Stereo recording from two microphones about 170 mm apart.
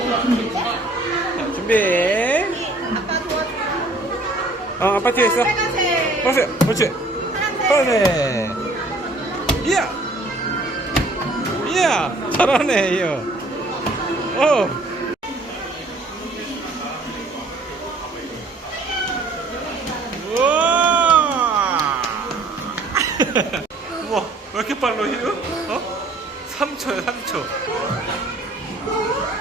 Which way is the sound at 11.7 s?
Centre (ahead or behind).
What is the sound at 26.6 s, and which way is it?
Speech, centre (ahead or behind).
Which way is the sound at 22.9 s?
20° right (ahead or behind).